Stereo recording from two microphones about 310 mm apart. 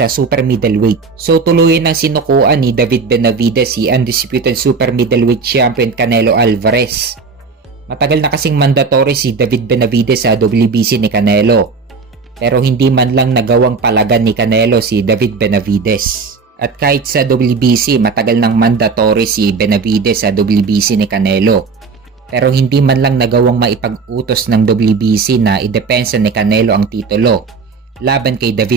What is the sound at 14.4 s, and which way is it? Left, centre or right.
Speech, right.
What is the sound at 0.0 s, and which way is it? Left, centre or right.
Speech, right.